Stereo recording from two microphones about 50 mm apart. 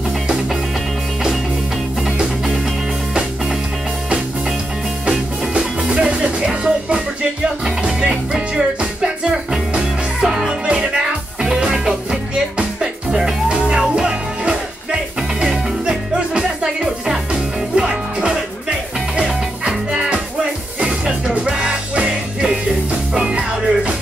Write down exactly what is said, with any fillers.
There's this asshole from Virginia named Richard Spencer. Someone laid him out like a picket fencer. Now what could make him think? It was the best I could do. It just happened. What could make him act that way? He's just a rat-winged pigeon from outer space.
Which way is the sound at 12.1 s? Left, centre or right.
Centre.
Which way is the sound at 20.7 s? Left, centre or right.
Centre.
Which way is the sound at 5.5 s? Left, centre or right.
Centre.